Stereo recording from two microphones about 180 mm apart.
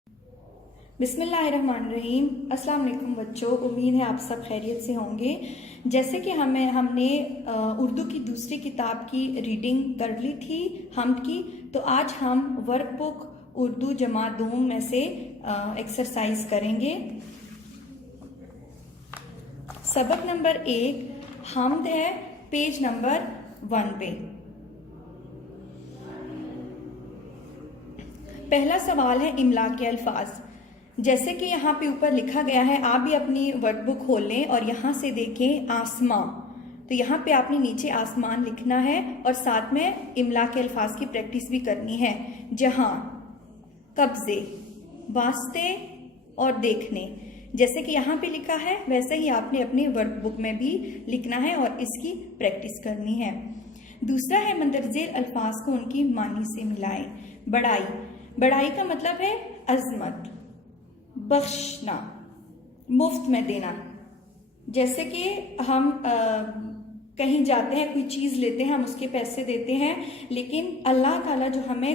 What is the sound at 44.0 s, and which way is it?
A woman's voice, 45° left (ahead or behind).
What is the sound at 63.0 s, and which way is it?
A woman's voice, 40° left (ahead or behind).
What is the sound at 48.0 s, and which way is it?
A woman's voice, 45° left (ahead or behind).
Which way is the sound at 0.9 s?
35° left (ahead or behind).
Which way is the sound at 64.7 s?
35° left (ahead or behind).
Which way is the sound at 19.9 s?
35° left (ahead or behind).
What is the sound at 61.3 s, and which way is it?
A woman's voice, 35° left (ahead or behind).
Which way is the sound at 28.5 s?
45° left (ahead or behind).